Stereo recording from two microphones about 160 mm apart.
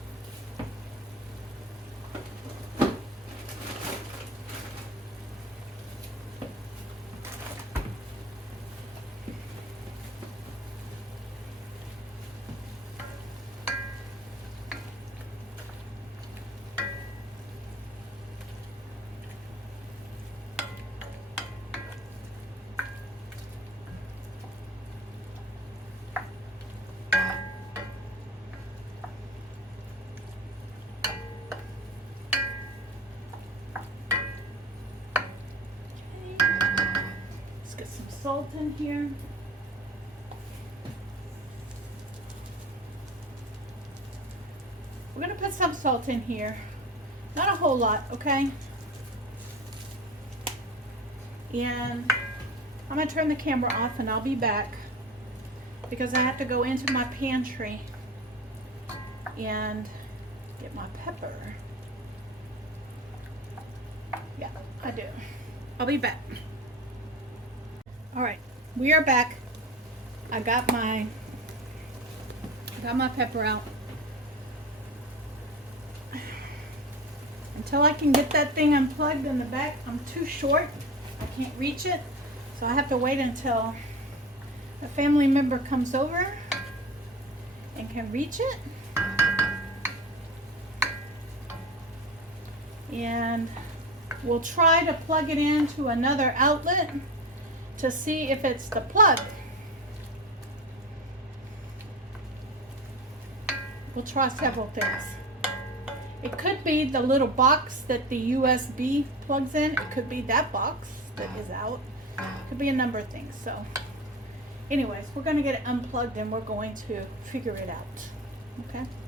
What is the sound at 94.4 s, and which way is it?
A woman's voice, 55° right (ahead or behind).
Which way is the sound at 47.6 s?
55° right (ahead or behind).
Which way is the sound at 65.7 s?
85° right.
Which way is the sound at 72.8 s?
90° right.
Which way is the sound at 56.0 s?
60° right (ahead or behind).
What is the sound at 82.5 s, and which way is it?
A woman's voice, 60° right (ahead or behind).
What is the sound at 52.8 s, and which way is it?
Speech, 60° right (ahead or behind).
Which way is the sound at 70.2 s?
55° right (ahead or behind).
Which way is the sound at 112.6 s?
60° right (ahead or behind).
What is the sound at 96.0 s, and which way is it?
A woman's voice, 50° right (ahead or behind).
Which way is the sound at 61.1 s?
60° right (ahead or behind).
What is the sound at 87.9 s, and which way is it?
A woman's voice, 55° right (ahead or behind).